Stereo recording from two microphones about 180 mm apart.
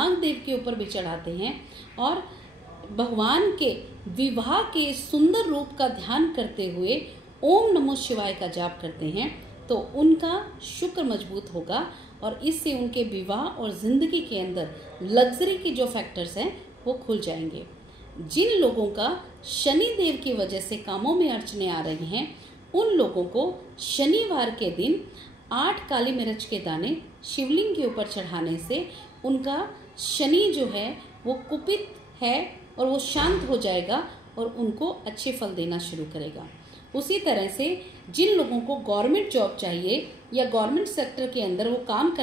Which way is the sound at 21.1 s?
25° right (ahead or behind).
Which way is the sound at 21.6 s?
25° right (ahead or behind).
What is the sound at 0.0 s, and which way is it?
A woman's voice, 25° right (ahead or behind).